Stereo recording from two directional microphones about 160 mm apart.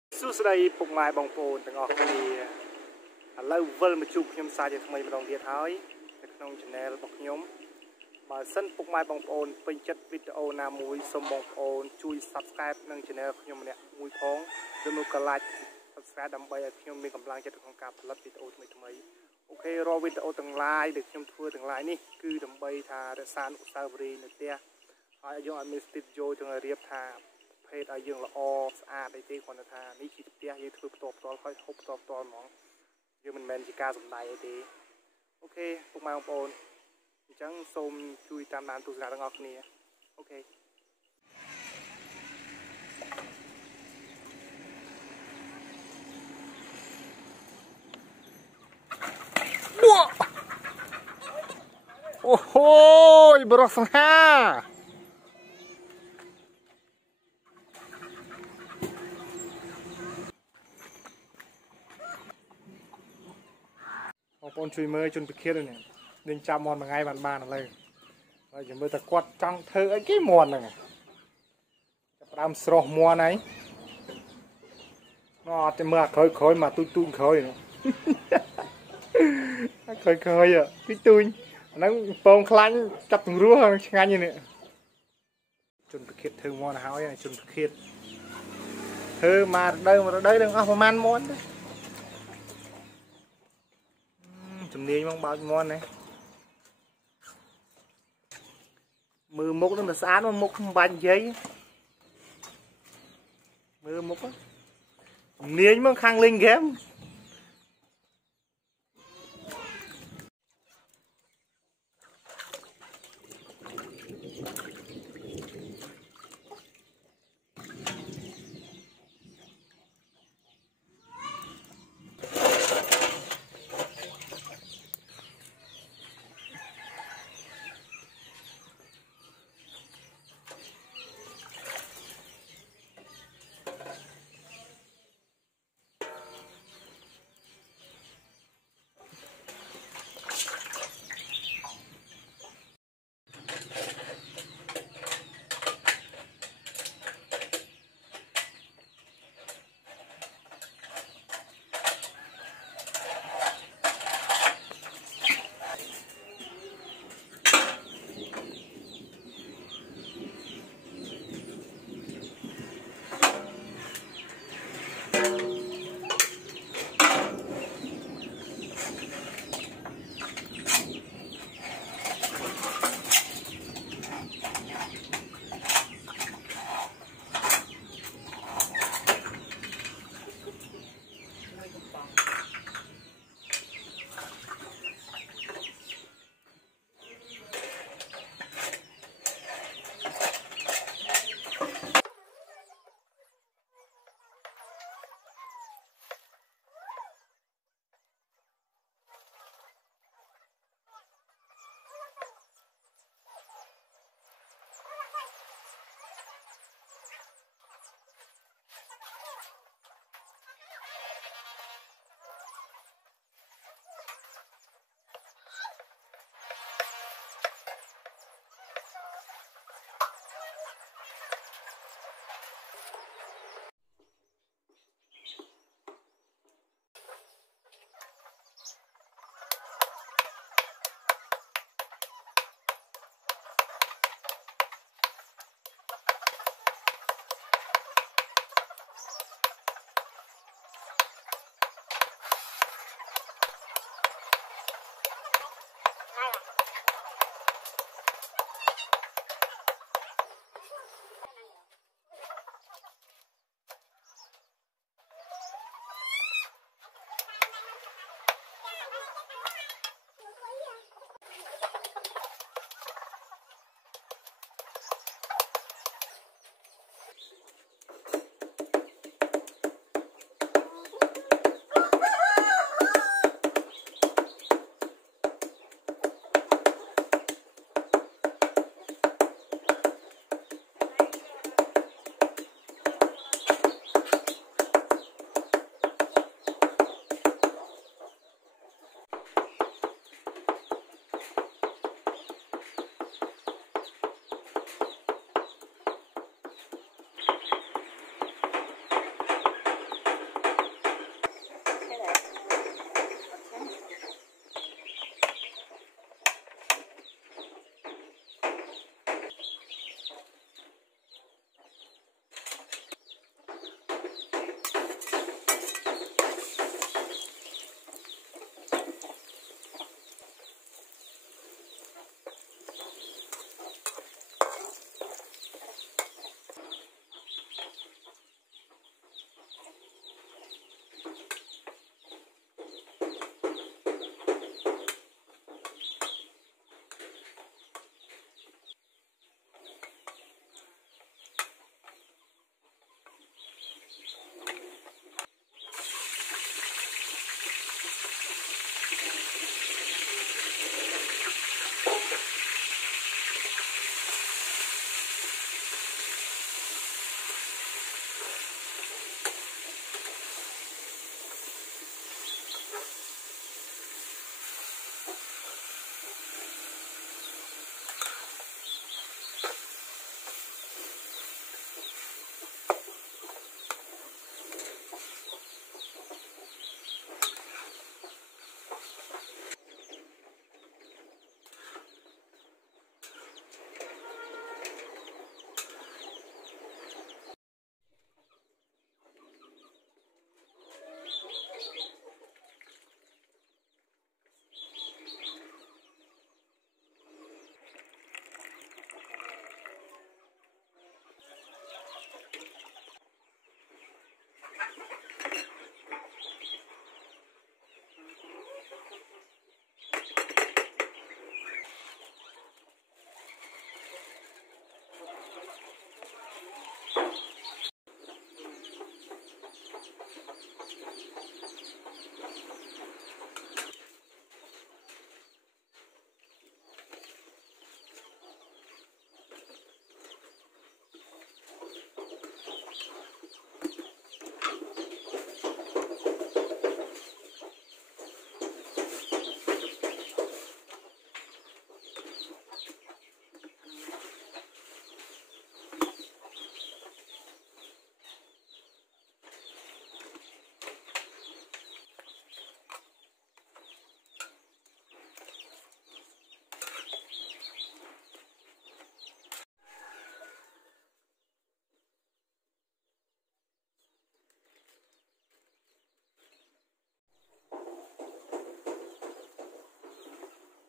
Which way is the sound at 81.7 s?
Centre (ahead or behind).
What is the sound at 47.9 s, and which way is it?
Horse, 40° left (ahead or behind).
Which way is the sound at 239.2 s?
Centre (ahead or behind).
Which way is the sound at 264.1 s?
Centre (ahead or behind).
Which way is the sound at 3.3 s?
5° right (ahead or behind).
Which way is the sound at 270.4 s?
Centre (ahead or behind).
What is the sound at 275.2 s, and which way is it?
Hands, centre (ahead or behind).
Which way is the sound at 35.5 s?
5° right (ahead or behind).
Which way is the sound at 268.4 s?
Centre (ahead or behind).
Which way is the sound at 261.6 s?
5° right (ahead or behind).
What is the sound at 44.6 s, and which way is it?
Vehicle, 70° right (ahead or behind).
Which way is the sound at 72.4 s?
Centre (ahead or behind).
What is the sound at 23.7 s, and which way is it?
Speech, 10° right (ahead or behind).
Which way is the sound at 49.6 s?
5° right (ahead or behind).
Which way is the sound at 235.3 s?
Centre (ahead or behind).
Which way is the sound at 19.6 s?
10° right (ahead or behind).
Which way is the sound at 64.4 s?
Centre (ahead or behind).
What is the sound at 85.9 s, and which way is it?
Speech, centre (ahead or behind).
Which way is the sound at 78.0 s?
Centre (ahead or behind).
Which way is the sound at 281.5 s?
Centre (ahead or behind).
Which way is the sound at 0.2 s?
Centre (ahead or behind).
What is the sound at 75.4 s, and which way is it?
Speech, 5° left (ahead or behind).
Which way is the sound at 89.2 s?
Centre (ahead or behind).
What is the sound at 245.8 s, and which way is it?
Chop, 5° left (ahead or behind).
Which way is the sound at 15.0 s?
10° right (ahead or behind).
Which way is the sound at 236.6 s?
Centre (ahead or behind).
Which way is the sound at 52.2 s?
Centre (ahead or behind).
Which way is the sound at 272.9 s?
Centre (ahead or behind).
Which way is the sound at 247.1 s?
Centre (ahead or behind).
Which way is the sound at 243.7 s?
Centre (ahead or behind).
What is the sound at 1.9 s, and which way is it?
Speech, 90° right.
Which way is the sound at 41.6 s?
90° right.